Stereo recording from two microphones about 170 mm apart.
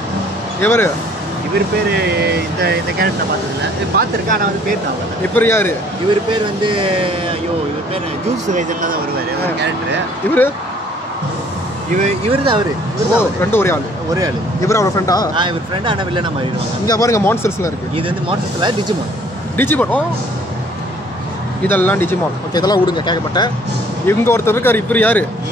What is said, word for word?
ఎవరు இவர் பேர் இந்த இந்த கேரக்டர் பார்த்ததில்ல பார்த்துருக்கேன் ஆனால் வந்து பேர் தான் இவர் யார் இவர் பேர் வந்து ஐயோ இவர் பேர் ஜூஸ் வைசரில் தான் வருவார் ஒரு கேரக்டரு இவர் இவர் இவர் தான் அவர் ரெண்டு ஒரே ஆள் ஒரே ஆள் இவர் அவர் ஃப்ரெண்டா ஆ இவர் ஃப்ரெண்ட் ஆனால் வில்லனா மாறிடுவாங்க இங்கே பாருங்க மான்ஸ்டர்ஸ்லாம் இருக்குது இது வந்து மான்ஸ்டர்ஸில் டிஜிமான் டிஜிமான் ஓ இதெல்லாம் டிஜிமான் ஓகே இதெல்லாம் விடுங்க கேட்க மாட்டேன் இவங்க ஒருத்தர் இருக்கார் இவர் யார்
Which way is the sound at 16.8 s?
20° left (ahead or behind).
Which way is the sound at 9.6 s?
85° right.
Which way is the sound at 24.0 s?
15° left (ahead or behind).